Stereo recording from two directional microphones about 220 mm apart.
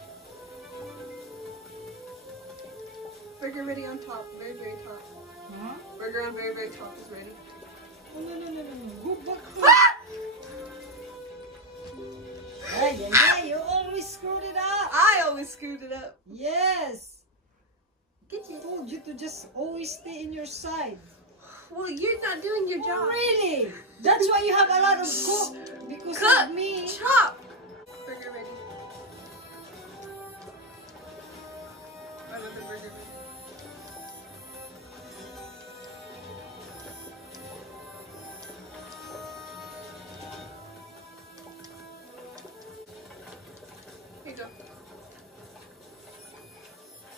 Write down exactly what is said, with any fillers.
Burger ready on top, very, very top. Huh? Burger on very, very top is ready. Oh, no, no, no, no, no. Go back home. Ah! Hey, yeah, yeah, you always screwed it up. I always screwed it up. Yes. I told you to just always stay in your side. Well, you're not doing your job. Oh, really? That's why you have a lot of cook. Because Cook, of me. Chop. Burger ready. Another burger ready. Here you go.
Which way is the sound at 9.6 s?
15° right (ahead or behind).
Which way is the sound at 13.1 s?
15° right (ahead or behind).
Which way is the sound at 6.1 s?
15° right (ahead or behind).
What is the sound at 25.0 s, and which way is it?
Speech, 10° right (ahead or behind).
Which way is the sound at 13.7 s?
30° right (ahead or behind).